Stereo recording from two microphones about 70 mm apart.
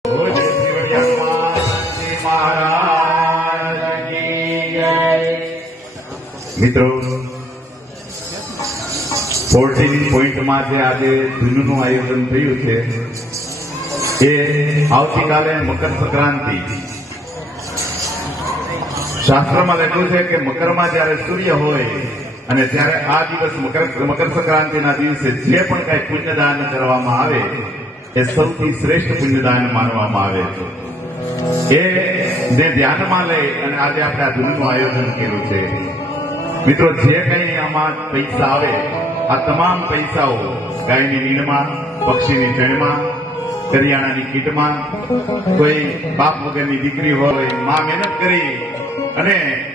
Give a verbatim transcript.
મિત્રો ફોર્ટીન પોઈન્ટમાં જે આજે ધૂનનું આયોજન થયું છે એ આવતીકાલે મકર સંક્રાંતિ. શાસ્ત્રમાં લખ્યું છે કે મકરમાં જયારે સૂર્ય હોય અને ત્યારે આ દિવસ મકર મકર સંક્રાંતિના દિવસે જે પણ કઈ પુણ્યદાન કરવામાં આવે એ સૌથી શ્રેષ્ઠ પુણ્યદાન માનવામાં આવે છે. એને ધ્યાનમાં લઈ અને આજે આપણે આ ધૂનનું આયોજન કર્યું છે. મિત્રો, જે કઈ આમાં પૈસા આવે આ તમામ પૈસાઓ ગાયની નીણમાં, પક્ષીની જણમાં, કરિયાણાની કીટમાં, કોઈ બાપ વગરની દીકરી હોય, માં મહેનત કરી અને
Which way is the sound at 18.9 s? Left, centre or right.
Right.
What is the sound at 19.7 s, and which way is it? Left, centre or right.
A man's voice, right.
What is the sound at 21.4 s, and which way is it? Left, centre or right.
A man's voice, right.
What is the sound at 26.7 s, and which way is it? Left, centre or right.
A man's voice, right.